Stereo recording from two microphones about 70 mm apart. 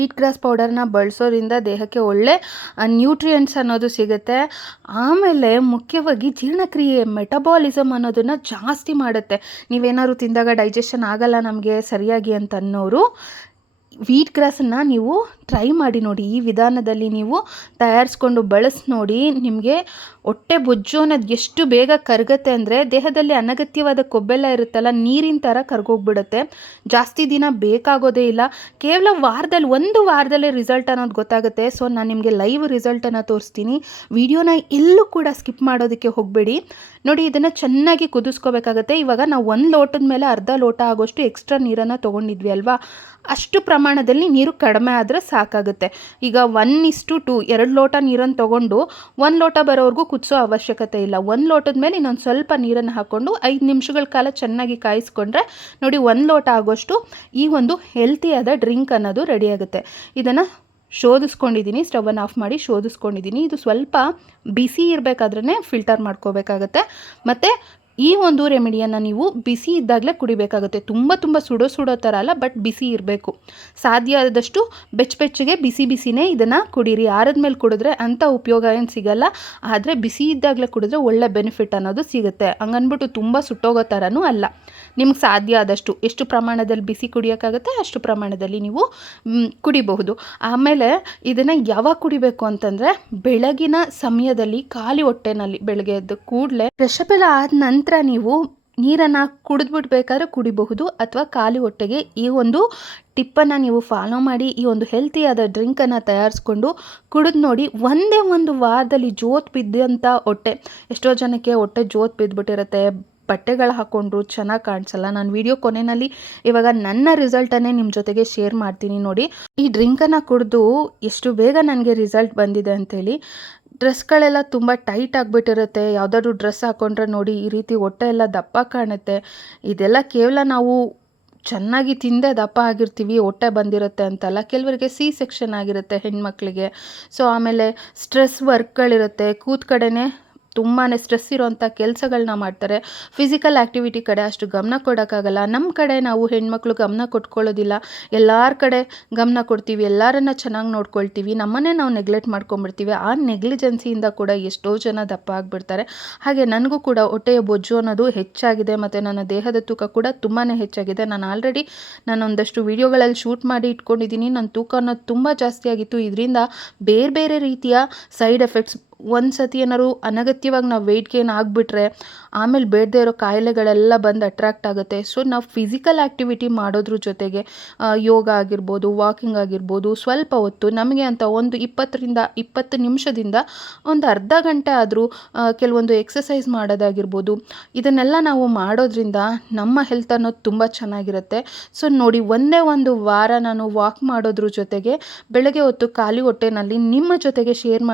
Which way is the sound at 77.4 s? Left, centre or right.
Centre.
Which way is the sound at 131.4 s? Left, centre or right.
Right.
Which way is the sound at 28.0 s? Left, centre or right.
Centre.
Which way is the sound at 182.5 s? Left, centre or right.
Right.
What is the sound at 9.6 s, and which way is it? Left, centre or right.
Speech, right.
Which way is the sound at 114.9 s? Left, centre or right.
Right.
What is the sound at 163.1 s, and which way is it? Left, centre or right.
A woman's voice, centre.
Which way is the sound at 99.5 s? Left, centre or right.
Centre.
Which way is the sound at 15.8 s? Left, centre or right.
Right.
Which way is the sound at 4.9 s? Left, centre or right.
Right.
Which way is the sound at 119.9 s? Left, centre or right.
Right.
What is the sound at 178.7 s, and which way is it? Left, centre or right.
Speech, centre.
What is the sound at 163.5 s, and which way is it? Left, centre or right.
A woman's voice, centre.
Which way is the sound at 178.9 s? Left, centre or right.
Centre.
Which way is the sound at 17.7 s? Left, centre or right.
Right.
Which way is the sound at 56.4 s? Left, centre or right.
Right.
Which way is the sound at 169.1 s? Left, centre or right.
Centre.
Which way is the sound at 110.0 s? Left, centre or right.
Right.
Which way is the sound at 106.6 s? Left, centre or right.
Right.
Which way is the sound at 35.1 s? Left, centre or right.
Right.